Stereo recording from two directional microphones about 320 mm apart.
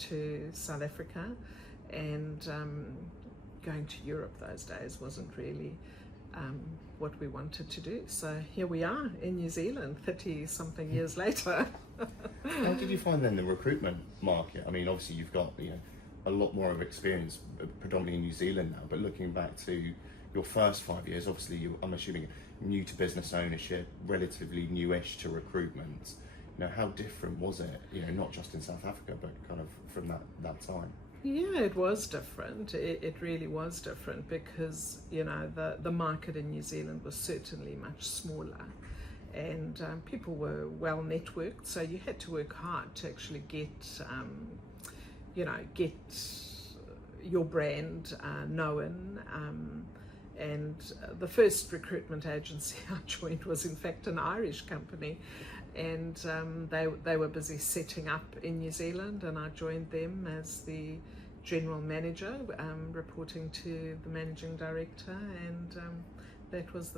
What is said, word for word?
to South Africa, and um, going to Europe those days wasn't really um, what we wanted to do. So here we are in New Zealand thirty something years later. How did you find then the recruitment market? I mean, obviously you've got, you know, a lot more of experience predominantly in New Zealand now, but looking back to your first five years, obviously you, I'm assuming, new to business ownership, relatively newish to recruitment. You know, how different was it, you know, not just in South Africa, but kind of from that, that time? Yeah, it was different. It, it really was different because, you know, the, the market in New Zealand was certainly much smaller, and um, people were well networked, so you had to work hard to actually get, um, you know, get your brand uh, known. Um, and the first recruitment agency I joined was in fact an Irish company, and um, they, they were busy setting up in New Zealand, and I joined them as the general manager, um, reporting to the managing director, and um, that was the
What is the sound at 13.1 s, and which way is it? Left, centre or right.
Speech, left.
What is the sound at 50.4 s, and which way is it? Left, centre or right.
Speech, centre.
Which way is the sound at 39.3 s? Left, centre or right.
Centre.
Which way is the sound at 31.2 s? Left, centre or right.
Centre.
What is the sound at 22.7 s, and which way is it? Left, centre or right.
Speech, left.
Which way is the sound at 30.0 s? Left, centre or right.
Left.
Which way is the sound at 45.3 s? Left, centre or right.
Centre.